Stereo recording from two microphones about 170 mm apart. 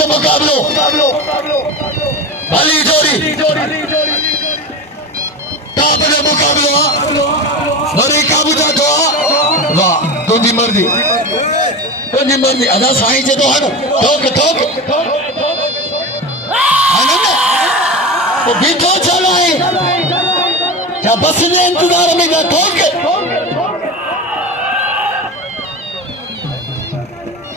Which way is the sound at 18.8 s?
35° left (ahead or behind).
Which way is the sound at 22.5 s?
45° left (ahead or behind).